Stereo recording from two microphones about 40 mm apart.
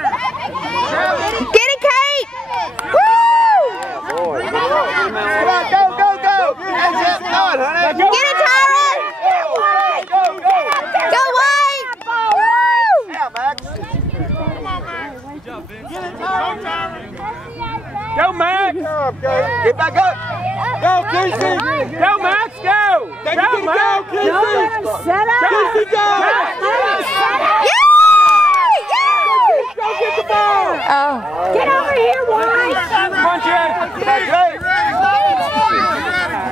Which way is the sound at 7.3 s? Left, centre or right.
Right.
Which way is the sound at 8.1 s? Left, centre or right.
Centre.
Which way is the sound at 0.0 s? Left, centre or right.
Centre.